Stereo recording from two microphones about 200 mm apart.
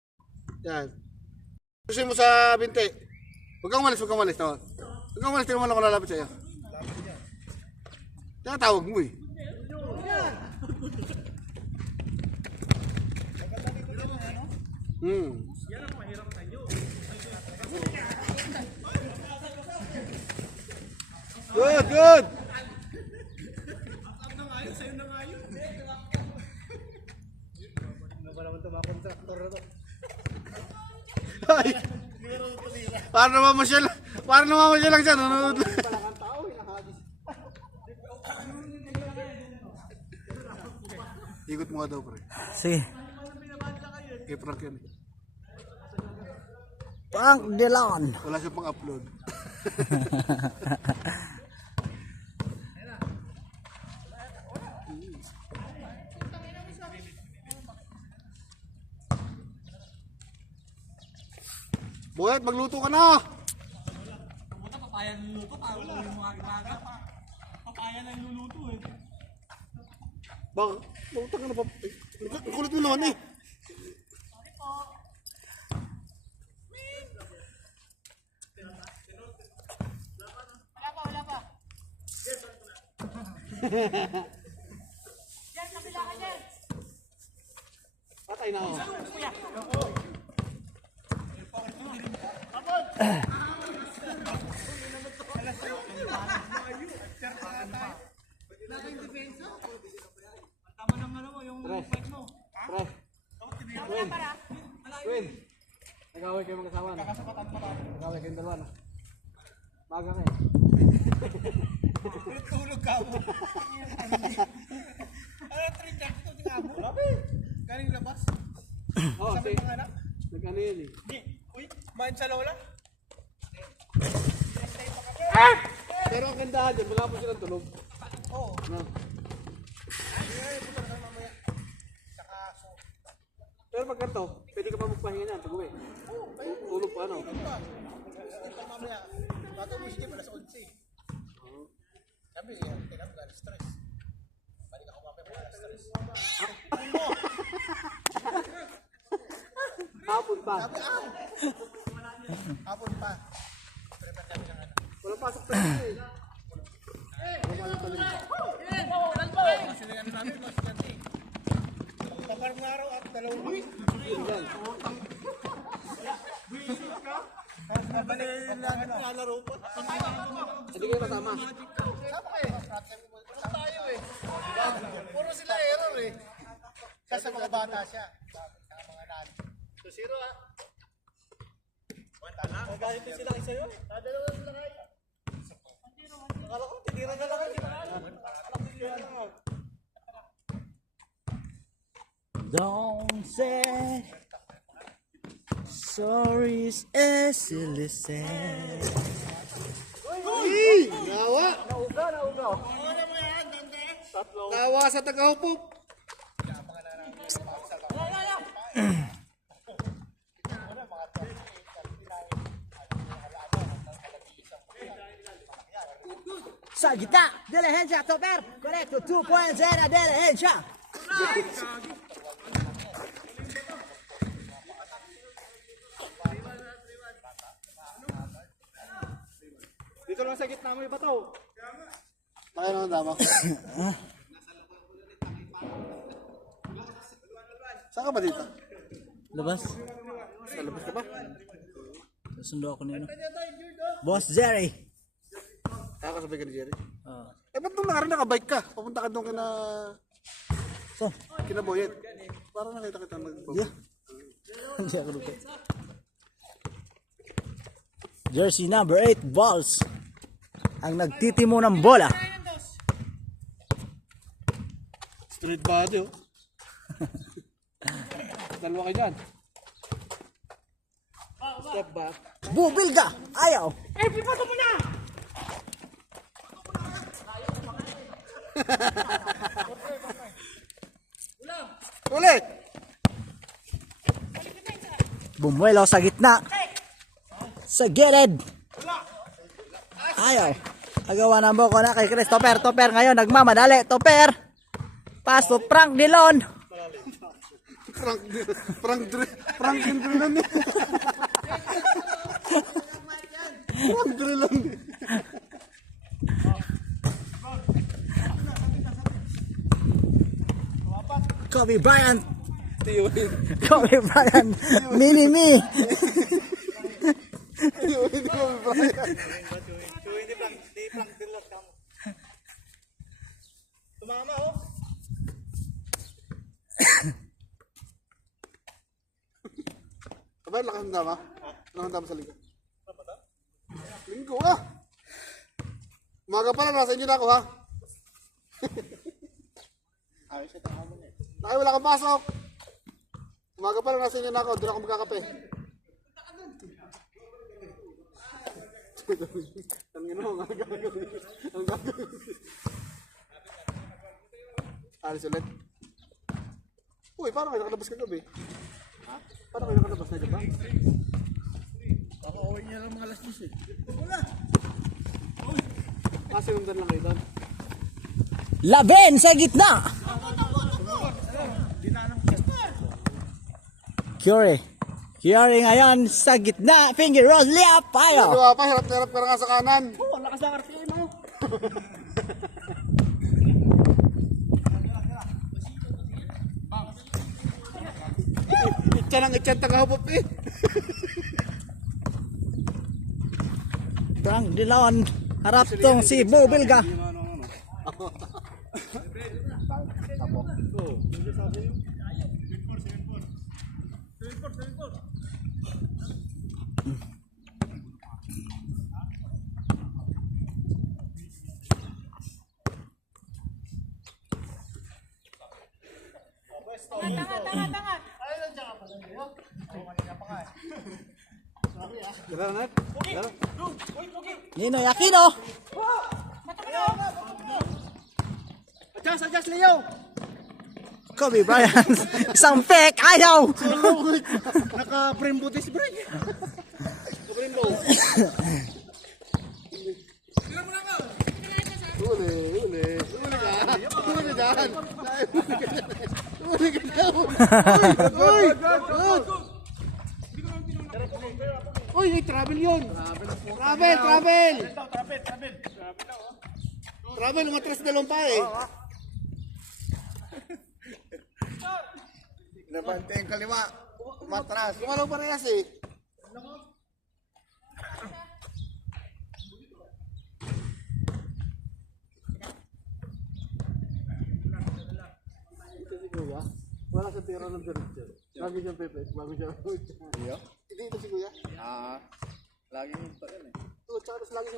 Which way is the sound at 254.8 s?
20° left (ahead or behind).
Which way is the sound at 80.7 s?
15° right (ahead or behind).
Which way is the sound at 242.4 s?
25° left (ahead or behind).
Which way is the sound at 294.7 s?
10° right (ahead or behind).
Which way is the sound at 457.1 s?
40° right (ahead or behind).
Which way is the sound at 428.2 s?
15° right (ahead or behind).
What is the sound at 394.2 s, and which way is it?
Speech, 30° left (ahead or behind).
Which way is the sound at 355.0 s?
15° right (ahead or behind).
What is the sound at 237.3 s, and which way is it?
Chuckle, 10° right (ahead or behind).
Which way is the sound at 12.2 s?
50° right (ahead or behind).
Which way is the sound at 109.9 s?
40° right (ahead or behind).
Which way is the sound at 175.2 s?
60° right (ahead or behind).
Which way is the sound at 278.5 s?
10° right (ahead or behind).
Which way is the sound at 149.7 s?
10° right (ahead or behind).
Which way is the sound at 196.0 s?
60° right (ahead or behind).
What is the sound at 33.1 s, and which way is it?
A man's voice, 5° right (ahead or behind).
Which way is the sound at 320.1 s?
55° right (ahead or behind).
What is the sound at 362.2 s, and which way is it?
Speech, 45° right (ahead or behind).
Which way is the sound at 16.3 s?
50° right (ahead or behind).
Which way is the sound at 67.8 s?
30° right (ahead or behind).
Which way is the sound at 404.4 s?
10° right (ahead or behind).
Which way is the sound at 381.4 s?
30° right (ahead or behind).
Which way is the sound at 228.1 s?
45° right (ahead or behind).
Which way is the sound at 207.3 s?
15° right (ahead or behind).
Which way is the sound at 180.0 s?
60° right (ahead or behind).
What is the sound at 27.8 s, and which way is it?
Basketball bounce, 60° right (ahead or behind).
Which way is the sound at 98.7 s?
60° left (ahead or behind).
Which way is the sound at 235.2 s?
10° right (ahead or behind).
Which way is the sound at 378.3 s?
20° right (ahead or behind).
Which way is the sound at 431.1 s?
Centre (ahead or behind).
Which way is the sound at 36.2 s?
30° right (ahead or behind).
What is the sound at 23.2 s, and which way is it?
Chuckle, 60° right (ahead or behind).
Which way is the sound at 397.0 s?
55° right (ahead or behind).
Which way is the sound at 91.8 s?
30° left (ahead or behind).